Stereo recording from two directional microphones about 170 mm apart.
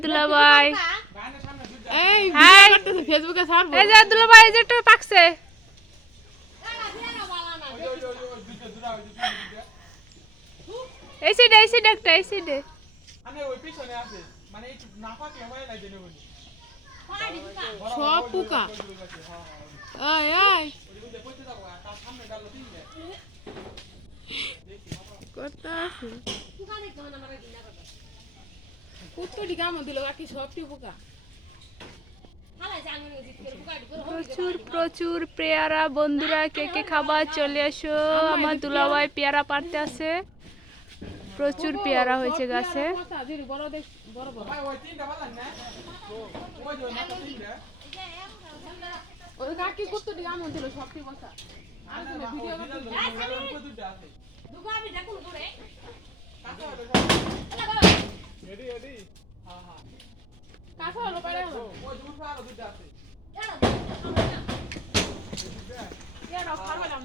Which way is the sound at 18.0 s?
40° left (ahead or behind).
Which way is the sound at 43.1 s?
45° left (ahead or behind).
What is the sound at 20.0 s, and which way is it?
A woman's voice, 35° left (ahead or behind).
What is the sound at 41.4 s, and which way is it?
Speech, 5° left (ahead or behind).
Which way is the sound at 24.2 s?
30° left (ahead or behind).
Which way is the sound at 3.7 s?
5° left (ahead or behind).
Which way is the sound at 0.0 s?
5° left (ahead or behind).